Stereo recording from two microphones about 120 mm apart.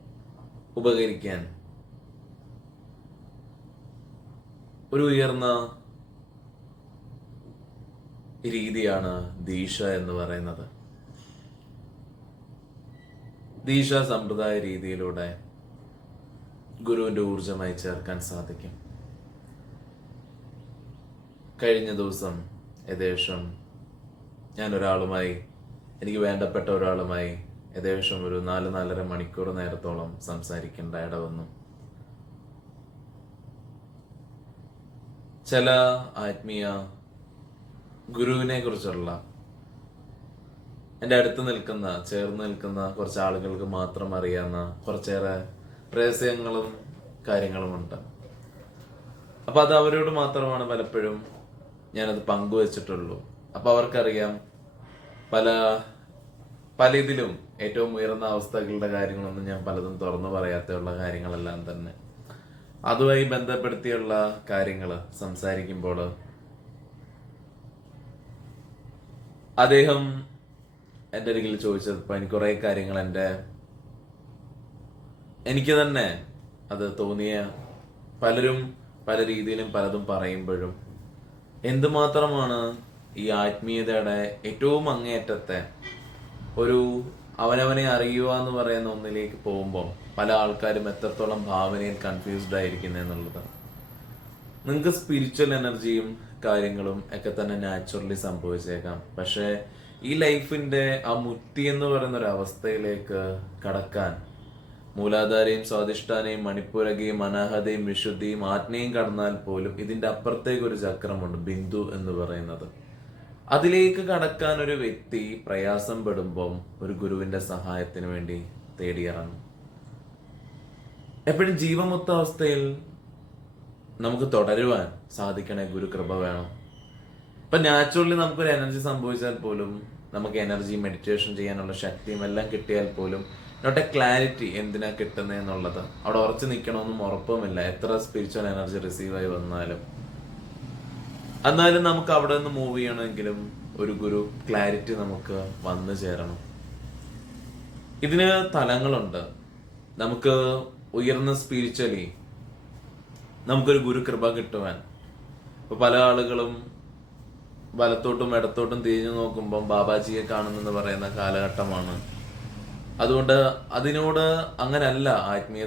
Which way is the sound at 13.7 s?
Centre (ahead or behind).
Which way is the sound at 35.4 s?
Centre (ahead or behind).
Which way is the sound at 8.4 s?
Centre (ahead or behind).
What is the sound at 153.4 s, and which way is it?
Speech, centre (ahead or behind).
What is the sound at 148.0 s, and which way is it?
Speech, 5° left (ahead or behind).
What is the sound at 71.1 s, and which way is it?
A man's voice, 10° right (ahead or behind).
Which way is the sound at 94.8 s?
15° right (ahead or behind).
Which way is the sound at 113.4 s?
5° left (ahead or behind).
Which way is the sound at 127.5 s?
10° right (ahead or behind).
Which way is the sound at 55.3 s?
Centre (ahead or behind).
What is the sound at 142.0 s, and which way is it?
Speech, centre (ahead or behind).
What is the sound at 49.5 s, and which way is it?
Speech, 10° right (ahead or behind).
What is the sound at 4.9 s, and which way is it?
Speech, centre (ahead or behind).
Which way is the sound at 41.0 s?
Centre (ahead or behind).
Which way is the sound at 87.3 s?
15° right (ahead or behind).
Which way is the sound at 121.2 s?
15° right (ahead or behind).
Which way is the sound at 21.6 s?
Centre (ahead or behind).